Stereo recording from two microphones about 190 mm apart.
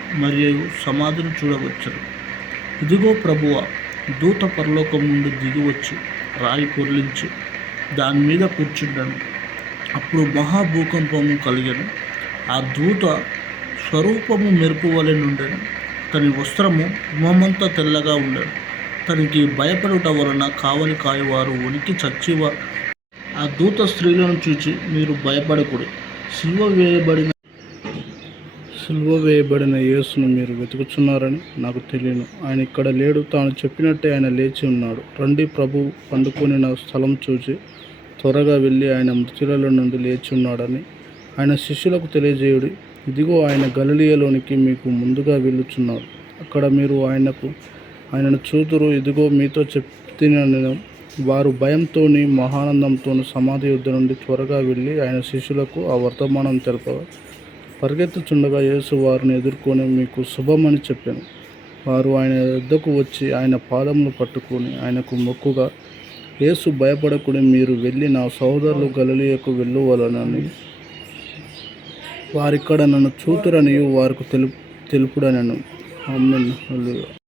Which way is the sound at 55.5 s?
20° right (ahead or behind).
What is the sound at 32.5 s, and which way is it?
A man's voice, 5° right (ahead or behind).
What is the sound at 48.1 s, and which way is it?
Speech, 5° right (ahead or behind).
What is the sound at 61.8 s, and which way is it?
Speech, 15° right (ahead or behind).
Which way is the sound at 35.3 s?
5° right (ahead or behind).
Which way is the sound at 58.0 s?
Centre (ahead or behind).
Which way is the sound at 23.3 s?
10° right (ahead or behind).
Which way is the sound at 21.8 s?
Centre (ahead or behind).